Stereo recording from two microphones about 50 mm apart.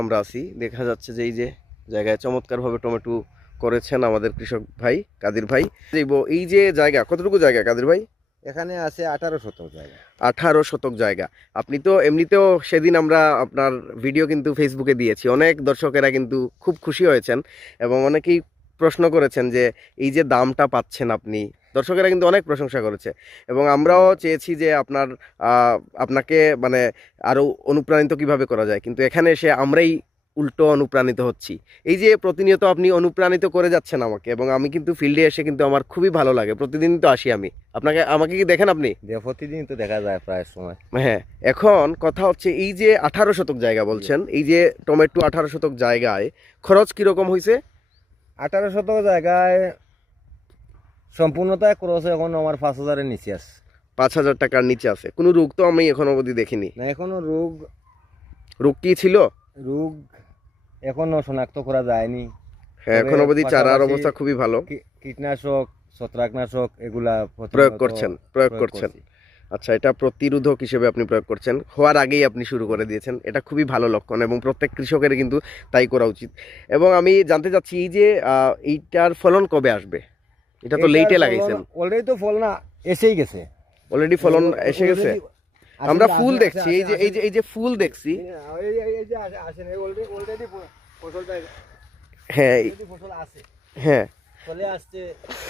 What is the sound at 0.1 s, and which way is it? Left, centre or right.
Speech, right.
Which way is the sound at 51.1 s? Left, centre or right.
Right.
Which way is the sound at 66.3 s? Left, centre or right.
Right.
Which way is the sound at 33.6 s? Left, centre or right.
Centre.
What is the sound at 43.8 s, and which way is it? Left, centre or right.
Speech, right.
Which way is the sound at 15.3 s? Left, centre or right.
Centre.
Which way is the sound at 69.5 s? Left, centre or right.
Left.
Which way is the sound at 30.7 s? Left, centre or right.
Right.